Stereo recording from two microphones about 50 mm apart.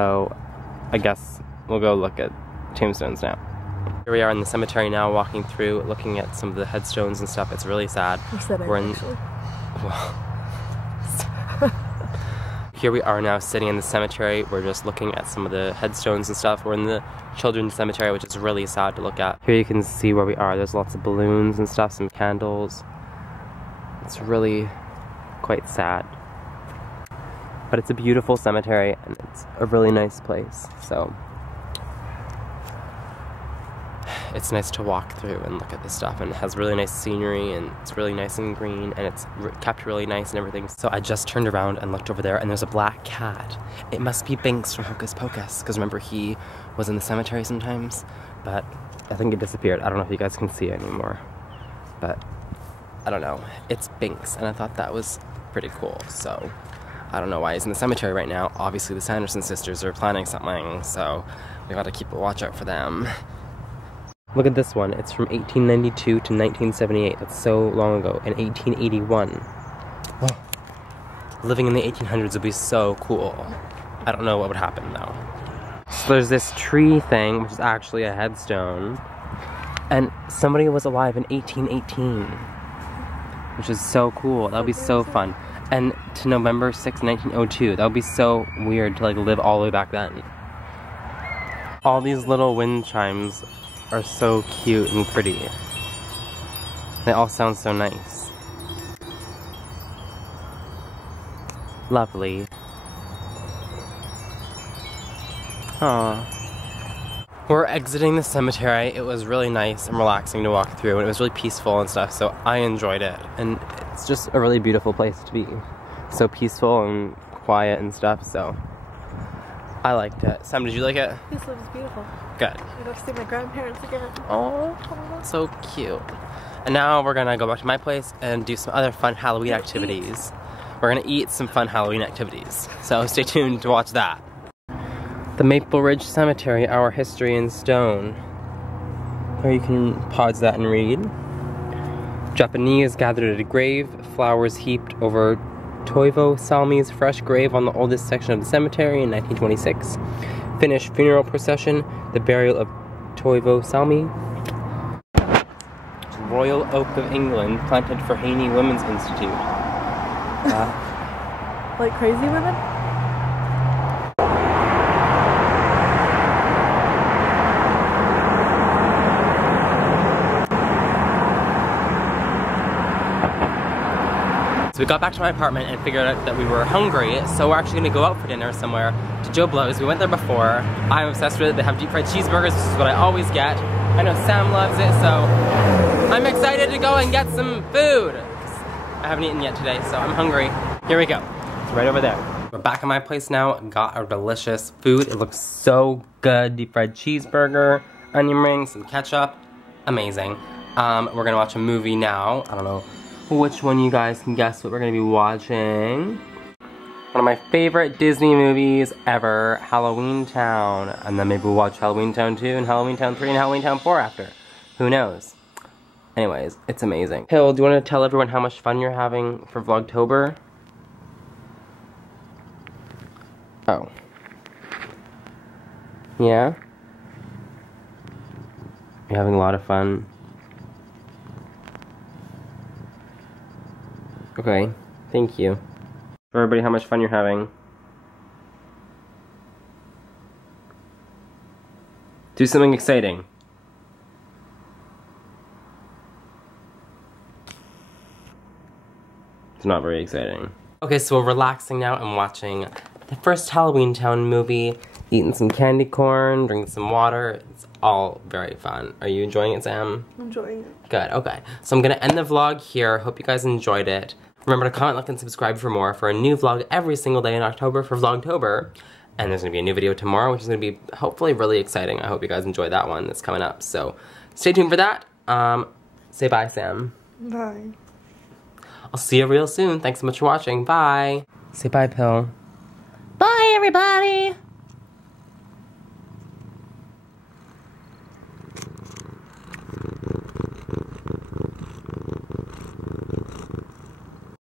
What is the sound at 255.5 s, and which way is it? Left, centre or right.
Speech, left.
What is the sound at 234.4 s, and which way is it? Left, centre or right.
Speech, left.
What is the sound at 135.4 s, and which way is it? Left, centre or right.
Speech, centre.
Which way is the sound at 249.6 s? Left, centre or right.
Centre.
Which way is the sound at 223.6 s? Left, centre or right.
Centre.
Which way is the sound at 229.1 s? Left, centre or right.
Left.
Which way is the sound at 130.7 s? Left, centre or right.
Centre.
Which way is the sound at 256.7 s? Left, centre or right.
Centre.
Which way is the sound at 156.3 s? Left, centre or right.
Centre.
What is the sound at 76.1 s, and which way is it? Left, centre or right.
Speech, centre.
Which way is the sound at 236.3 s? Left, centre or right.
Centre.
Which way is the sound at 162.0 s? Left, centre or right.
Right.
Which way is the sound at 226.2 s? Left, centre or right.
Left.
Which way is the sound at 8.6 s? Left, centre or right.
Centre.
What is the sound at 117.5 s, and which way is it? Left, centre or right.
Speech, centre.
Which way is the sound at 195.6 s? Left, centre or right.
Left.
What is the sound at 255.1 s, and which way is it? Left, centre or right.
Speech, left.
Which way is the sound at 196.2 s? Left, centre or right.
Centre.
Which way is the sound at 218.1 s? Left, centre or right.
Centre.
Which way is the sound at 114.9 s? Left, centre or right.
Left.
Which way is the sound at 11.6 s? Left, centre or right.
Left.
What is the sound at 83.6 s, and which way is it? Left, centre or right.
Speech, centre.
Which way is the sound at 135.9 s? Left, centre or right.
Centre.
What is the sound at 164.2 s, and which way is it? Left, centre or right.
Vehicle, right.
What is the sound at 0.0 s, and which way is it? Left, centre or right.
Speech, left.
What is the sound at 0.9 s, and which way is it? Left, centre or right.
Speech, centre.